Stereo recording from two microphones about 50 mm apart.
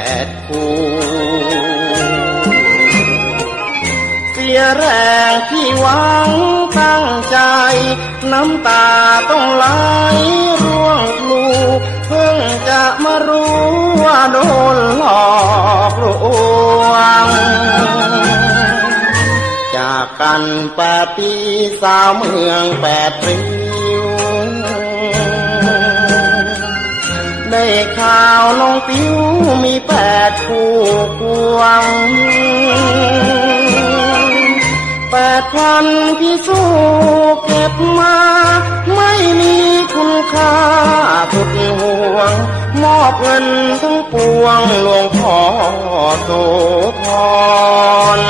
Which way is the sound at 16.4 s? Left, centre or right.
Left.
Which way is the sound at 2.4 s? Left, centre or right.
Left.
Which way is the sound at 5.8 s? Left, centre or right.
Left.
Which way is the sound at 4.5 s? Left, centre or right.
Left.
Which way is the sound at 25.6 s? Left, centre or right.
Left.